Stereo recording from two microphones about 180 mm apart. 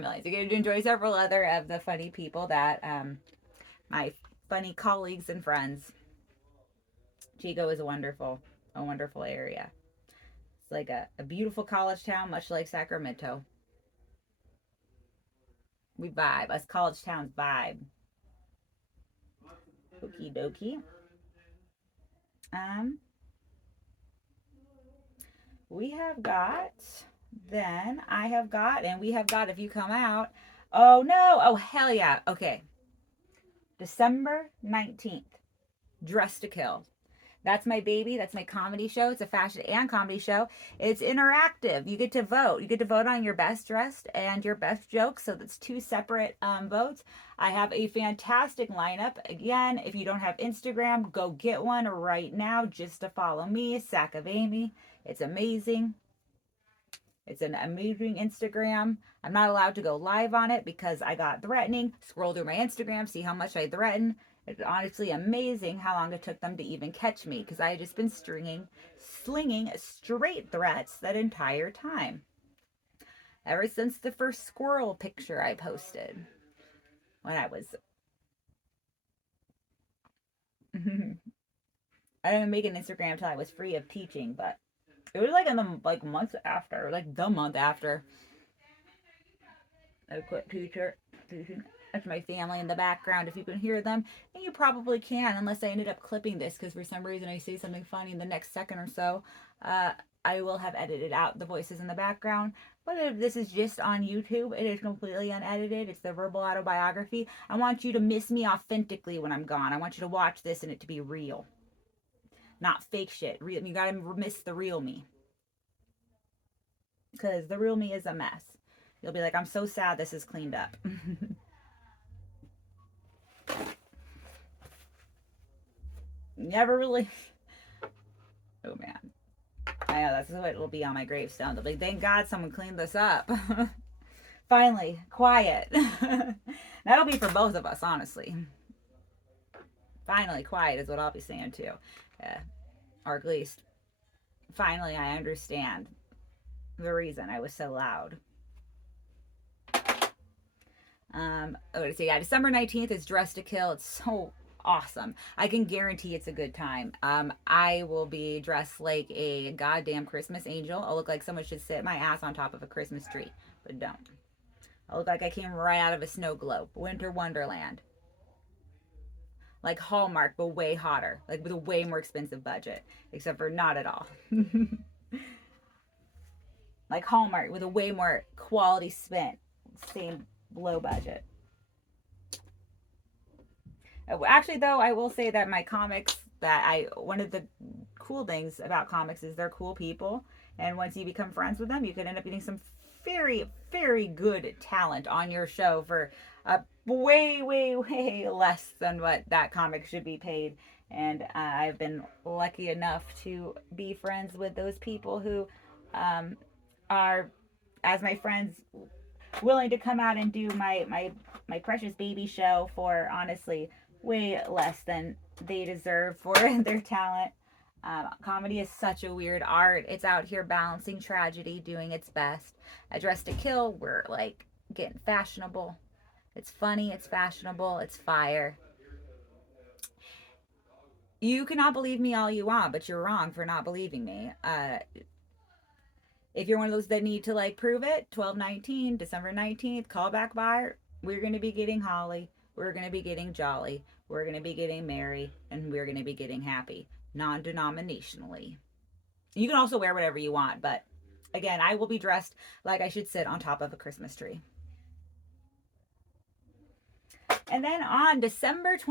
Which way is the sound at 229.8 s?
25° left (ahead or behind).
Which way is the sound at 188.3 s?
20° left (ahead or behind).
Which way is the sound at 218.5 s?
20° left (ahead or behind).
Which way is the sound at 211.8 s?
5° left (ahead or behind).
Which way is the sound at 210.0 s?
5° left (ahead or behind).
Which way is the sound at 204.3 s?
10° left (ahead or behind).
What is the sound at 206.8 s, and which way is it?
Speech, 10° left (ahead or behind).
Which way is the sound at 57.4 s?
20° left (ahead or behind).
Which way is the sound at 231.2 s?
25° left (ahead or behind).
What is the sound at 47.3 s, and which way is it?
Speech, 25° left (ahead or behind).